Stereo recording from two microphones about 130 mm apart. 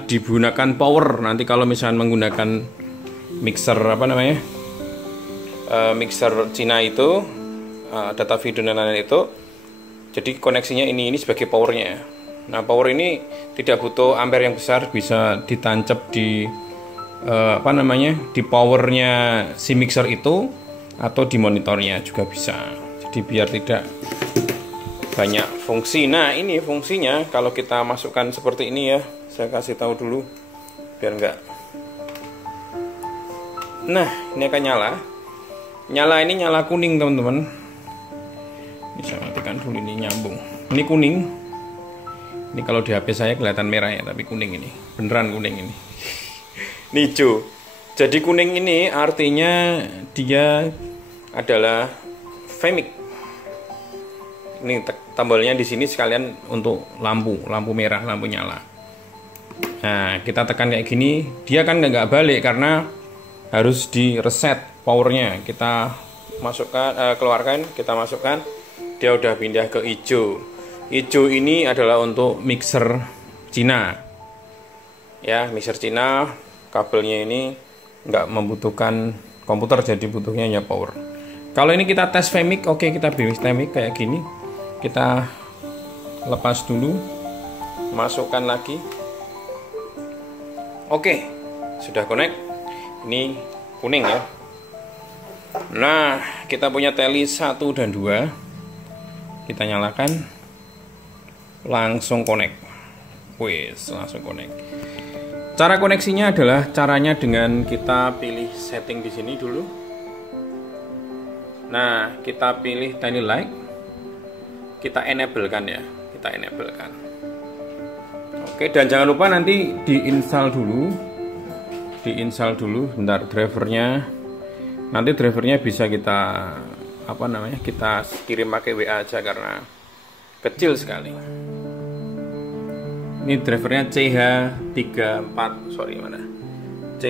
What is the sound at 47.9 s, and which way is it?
Speech, 5° left (ahead or behind).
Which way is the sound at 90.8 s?
Centre (ahead or behind).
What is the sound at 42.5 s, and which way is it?
Speech, 10° left (ahead or behind).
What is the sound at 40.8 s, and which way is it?
Speech, 10° left (ahead or behind).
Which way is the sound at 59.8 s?
10° left (ahead or behind).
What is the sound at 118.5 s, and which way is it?
Speech, 5° right (ahead or behind).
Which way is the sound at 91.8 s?
Centre (ahead or behind).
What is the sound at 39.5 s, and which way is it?
Music, 10° left (ahead or behind).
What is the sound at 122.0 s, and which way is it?
Speech, centre (ahead or behind).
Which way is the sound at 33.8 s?
15° left (ahead or behind).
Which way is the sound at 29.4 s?
20° left (ahead or behind).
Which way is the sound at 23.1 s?
Centre (ahead or behind).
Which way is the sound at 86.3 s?
10° left (ahead or behind).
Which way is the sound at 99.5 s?
5° left (ahead or behind).